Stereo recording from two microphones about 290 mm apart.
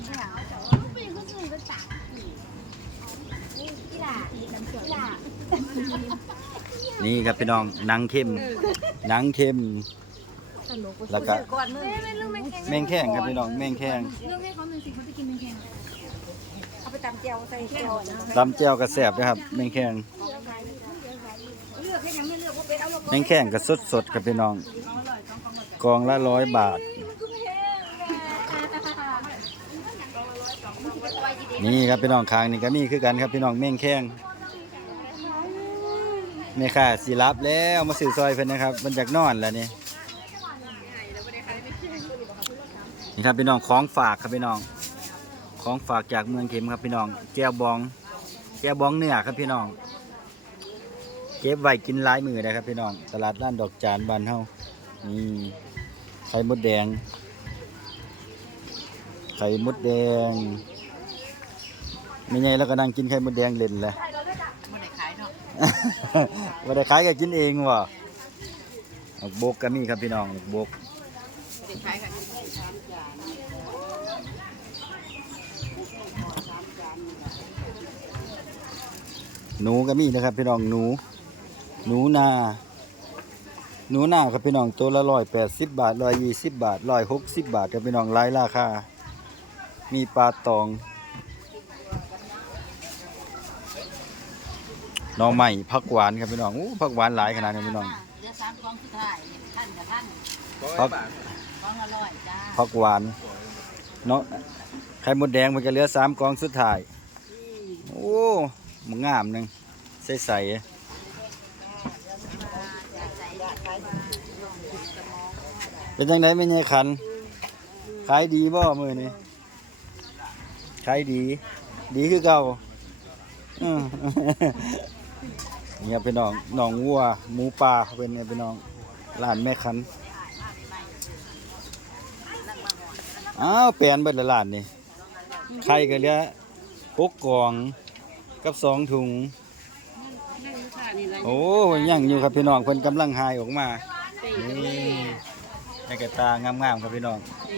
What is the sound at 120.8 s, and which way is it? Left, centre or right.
Speech, centre.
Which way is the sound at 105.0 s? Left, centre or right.
Centre.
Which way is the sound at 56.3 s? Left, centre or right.
Centre.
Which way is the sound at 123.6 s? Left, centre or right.
Centre.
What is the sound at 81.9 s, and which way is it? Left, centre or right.
Speech, centre.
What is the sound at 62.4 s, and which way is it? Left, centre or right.
Speech, centre.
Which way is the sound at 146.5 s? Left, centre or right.
Centre.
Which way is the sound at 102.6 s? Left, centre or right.
Centre.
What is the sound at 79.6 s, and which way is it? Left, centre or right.
Speech, centre.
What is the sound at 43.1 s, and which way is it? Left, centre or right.
Speech, centre.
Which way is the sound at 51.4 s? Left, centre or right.
Centre.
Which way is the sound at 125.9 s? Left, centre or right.
Centre.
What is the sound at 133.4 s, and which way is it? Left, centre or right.
A man's voice, centre.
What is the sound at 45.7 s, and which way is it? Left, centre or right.
Speech, centre.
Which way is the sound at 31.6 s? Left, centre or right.
Centre.